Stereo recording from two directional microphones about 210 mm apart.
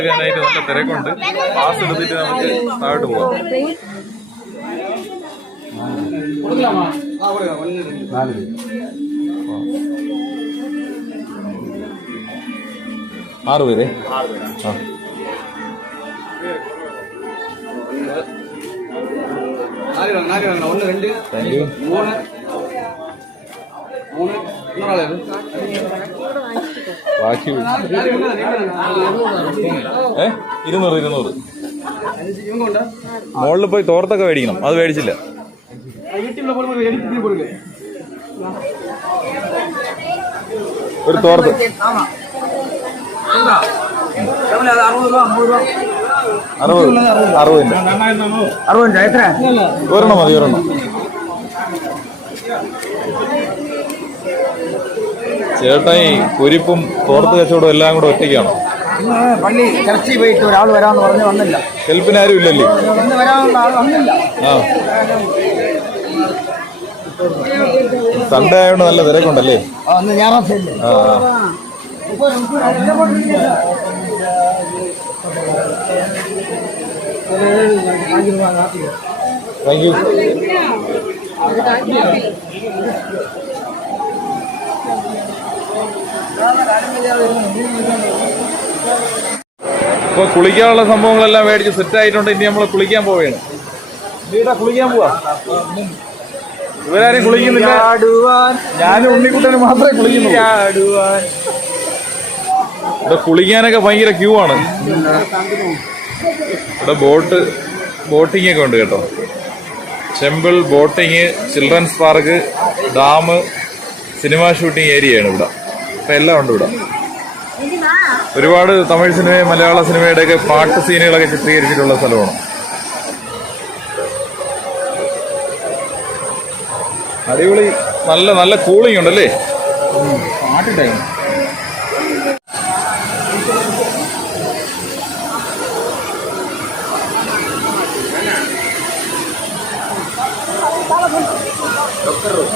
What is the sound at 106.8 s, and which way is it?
Speech, centre (ahead or behind).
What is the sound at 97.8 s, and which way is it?
Male singing, 15° left (ahead or behind).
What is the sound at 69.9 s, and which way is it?
A man's voice, 30° left (ahead or behind).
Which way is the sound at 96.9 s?
10° right (ahead or behind).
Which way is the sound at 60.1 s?
10° left (ahead or behind).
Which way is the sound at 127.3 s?
15° right (ahead or behind).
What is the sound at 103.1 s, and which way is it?
Speech, 5° right (ahead or behind).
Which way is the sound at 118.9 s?
10° right (ahead or behind).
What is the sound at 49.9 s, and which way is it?
A man's voice, 15° left (ahead or behind).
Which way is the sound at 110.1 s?
5° right (ahead or behind).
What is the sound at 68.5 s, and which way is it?
A man's voice, 15° left (ahead or behind).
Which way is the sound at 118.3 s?
5° right (ahead or behind).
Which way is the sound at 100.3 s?
5° left (ahead or behind).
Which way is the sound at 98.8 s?
10° right (ahead or behind).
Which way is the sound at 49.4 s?
30° left (ahead or behind).